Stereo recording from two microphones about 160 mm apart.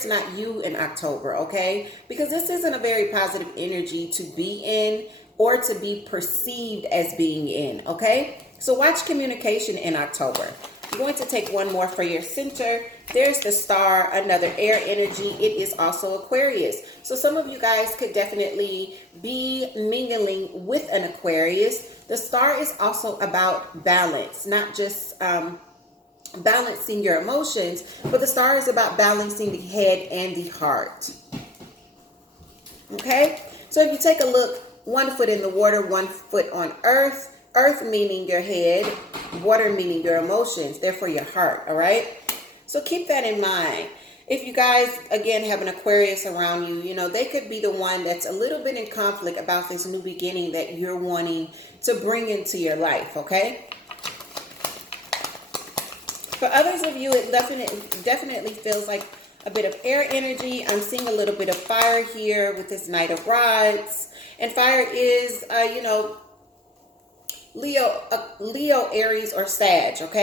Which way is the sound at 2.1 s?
20° right (ahead or behind).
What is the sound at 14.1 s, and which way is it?
A woman's voice, 20° right (ahead or behind).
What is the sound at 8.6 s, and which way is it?
A woman's voice, 20° right (ahead or behind).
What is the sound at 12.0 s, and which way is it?
Speech, 5° right (ahead or behind).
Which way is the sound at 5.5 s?
20° right (ahead or behind).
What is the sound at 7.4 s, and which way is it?
A woman's voice, 10° left (ahead or behind).